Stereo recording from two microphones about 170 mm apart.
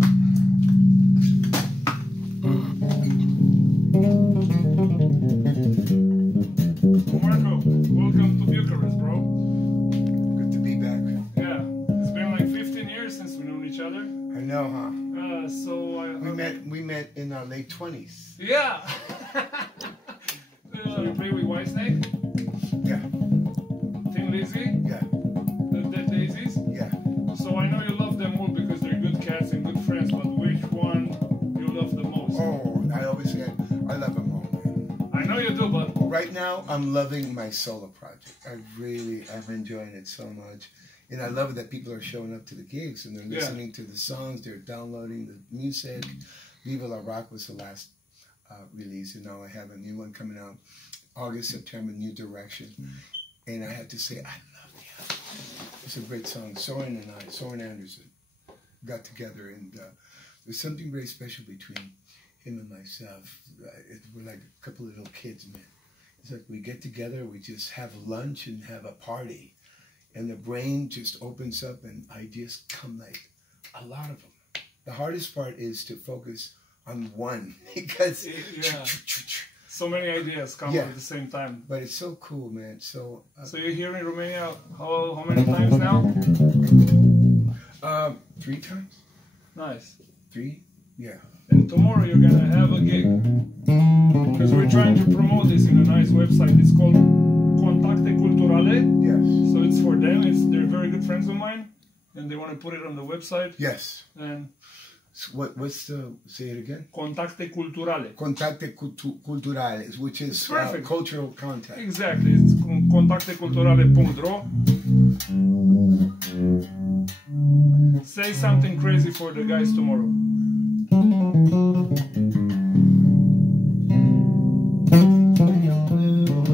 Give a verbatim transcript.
Marco, welcome to Bucharest, bro. Good to be back. Yeah, it's been like fifteen years since we've known each other. I know, huh? Uh, so uh, we met. We met in our late twenties. Yeah. uh, you play with Whitesnake. Yeah. Thin Lizzy. Yeah. The Dead Daisies. Yeah. So I know you love them all because they're good cats and good friends. But which one you love the most? Oh, I always say I love them all, man. I know you do, but right now I'm loving my solo project. I really am enjoying it so much. And I love it that people are showing up to the gigs and they're listening yeah. to the songs, they're downloading the music. Viva La Rock was the last uh, release, and now I have a new one coming out August, September, New Direction. And I have to say, I love the album. It's a great song. Soren and I, Soren Anderson, got together, and uh, there's something very special between him and myself. Uh, it, we're like a couple of little kids, man. It's like we get together, we just have lunch and have a party. And the brain just opens up and ideas come, like a lot of them. The hardest part is to focus on one because yeah. so many ideas come yeah. at the same time. But it's so cool, man. So uh, so you're here in Romania how how many times now? Um, three times. Nice. Three? Yeah. And tomorrow you're gonna have a gig because we're trying to promote this in a nice website. It's called Contacte Culturale. Yes. So it's for them. It's they're very good friends of mine, and they want to put it on the website. Yes. And so what? What's the? Say it again. Contacte Culturale. Contacte cultu Culturale, which is uh, cultural contact. Exactly. It's contacte culturale dot ro. Say something crazy for the guys tomorrow.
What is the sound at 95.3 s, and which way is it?
Speech, 20° left (ahead or behind).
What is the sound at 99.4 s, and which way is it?
Speech, 15° left (ahead or behind).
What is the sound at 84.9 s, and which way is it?
Speech, 15° left (ahead or behind).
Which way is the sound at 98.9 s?
10° right (ahead or behind).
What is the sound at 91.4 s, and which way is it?
Speech, 20° left (ahead or behind).